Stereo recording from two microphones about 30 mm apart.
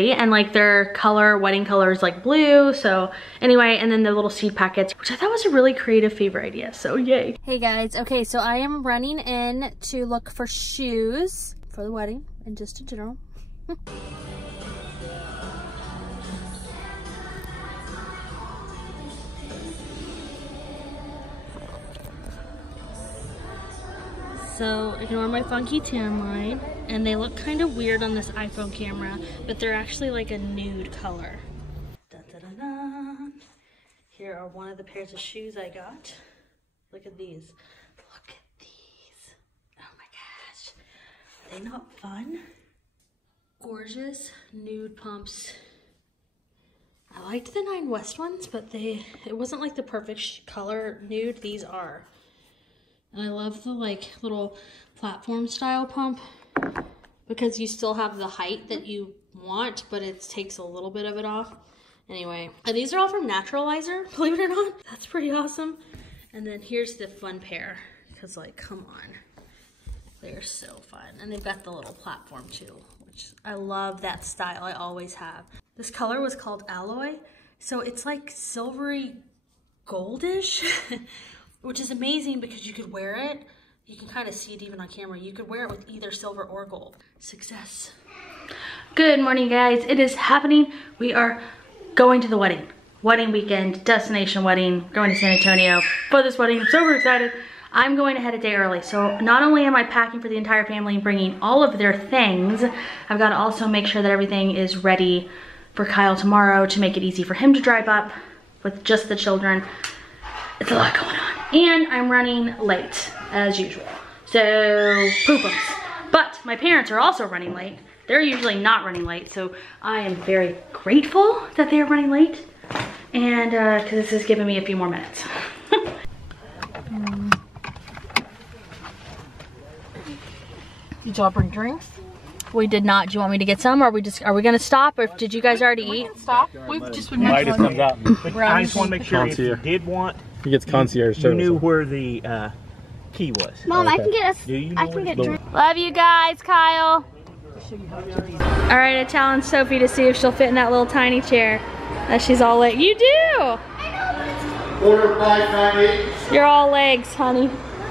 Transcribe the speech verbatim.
and like their color, wedding color is like blue. So anyway, and then the little seed packets, which I thought was a really creative favor idea. So yay. Hey guys, okay, so I am running in to look for shoes for the wedding and just in general. So ignore my funky tan line, and they look kind of weird on this iPhone camera, but they're actually like a nude color. Dun, dun, dun, dun. Here are one of the pairs of shoes I got. Look at these. Look at these. Oh my gosh. Are they not fun? Gorgeous nude pumps. I liked the Nine West ones, but they it wasn't like the perfect color nude. These are. And I love the like little platform style pump because you still have the height that you want, but it takes a little bit of it off. Anyway, and these are all from Naturalizer, believe it or not. That's pretty awesome. And then here's the fun pair, because like, come on. They're so fun. And they've got the little platform too, which I love that style. I always have. This color was called Alloy. So it's like silvery goldish. Which is amazing because you could wear it. You can kind of see it even on camera. You could wear it with either silver or gold. Success. Good morning, guys. It is happening. We are going to the wedding. Wedding weekend, destination wedding. Going to San Antonio for this wedding. I'm super excited. I'm going ahead a day early. So not only am I packing for the entire family and bringing all of their things, I've got to also make sure that everything is ready for Kyle tomorrow to make it easy for him to drive up with just the children. It's a lot going on. And I'm running late, as usual. So, poopums. But my parents are also running late. They're usually not running late, so I am very grateful that they're running late. And, uh, because this is giving me a few more minutes. mm. Did y'all bring drinks? We did not. Do you want me to get some? Or are we just? Are we gonna stop? Or did you guys already we eat? Can stop. We've just been. Midas comes out. I just want to make sure if you did want. He gets concierge service. You knew where the uh, key was. Mom, okay. I can get a. Do you know I can get drink. Love you guys, Kyle. All right, I challenged Sophie to see if she'll fit in that little tiny chair. That she's all legs. You do. I know. Order five ninety. You're all legs, honey.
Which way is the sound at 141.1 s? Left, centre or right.
Centre.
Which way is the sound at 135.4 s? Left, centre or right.
Centre.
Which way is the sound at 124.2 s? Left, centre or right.
Centre.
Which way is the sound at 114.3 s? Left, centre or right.
Right.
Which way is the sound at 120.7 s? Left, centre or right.
Left.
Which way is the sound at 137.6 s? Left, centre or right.
Centre.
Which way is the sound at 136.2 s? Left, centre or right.
Left.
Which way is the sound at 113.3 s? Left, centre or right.
Right.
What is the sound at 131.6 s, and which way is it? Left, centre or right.
Speech, left.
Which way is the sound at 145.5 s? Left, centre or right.
Centre.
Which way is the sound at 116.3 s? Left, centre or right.
Centre.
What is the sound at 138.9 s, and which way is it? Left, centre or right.
A man's voice, centre.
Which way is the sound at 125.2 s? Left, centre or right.
Centre.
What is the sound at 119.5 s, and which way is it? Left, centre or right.
Speech, left.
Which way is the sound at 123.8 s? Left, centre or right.
Centre.